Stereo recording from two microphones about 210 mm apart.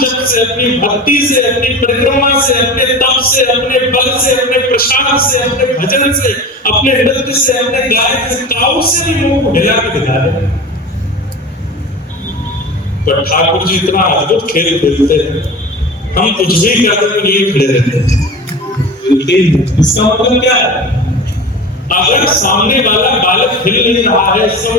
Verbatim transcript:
से, अपनी भक्ति से, अपनी परिक्रमा से, अपने तप से, अपने बल से, अपने प्रसाद से, अपने भजन से, अपने नृत्य से, अपने गायन से, काऊ से भी मुंह को हिला के दिखा दे। पर ठाकुर जी इतना अद्भुत खेल खेलते हैं, हम कुछ भी करते हैं ये खड़े रहते हैं। इसका मतलब क्या है? अगर सामने वाला बालक हिल नहीं रहा है,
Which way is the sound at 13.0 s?
45° left (ahead or behind).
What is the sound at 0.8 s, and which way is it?
A man's voice, 45° left (ahead or behind).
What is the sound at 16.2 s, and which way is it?
A man's voice, 45° left (ahead or behind).